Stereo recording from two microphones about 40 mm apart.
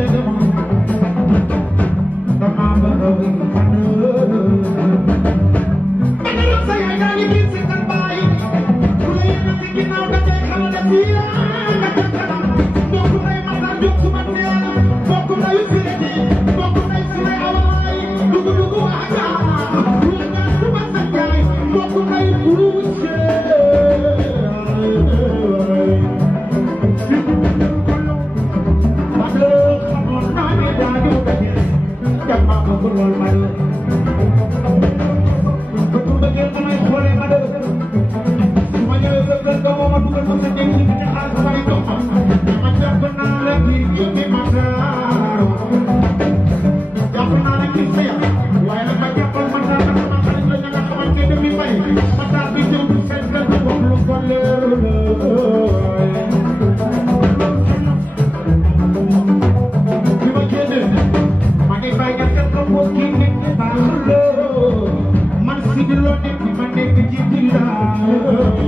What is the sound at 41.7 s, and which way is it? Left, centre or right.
Music, right.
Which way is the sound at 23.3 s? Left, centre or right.
Left.